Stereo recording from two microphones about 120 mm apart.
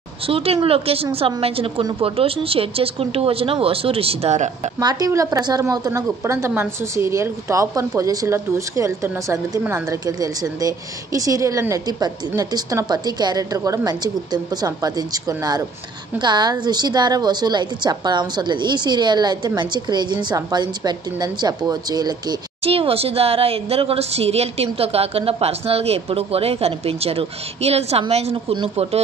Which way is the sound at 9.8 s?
30° right (ahead or behind).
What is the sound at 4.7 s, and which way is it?
A woman's voice, 30° right (ahead or behind).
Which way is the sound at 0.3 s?
50° right (ahead or behind).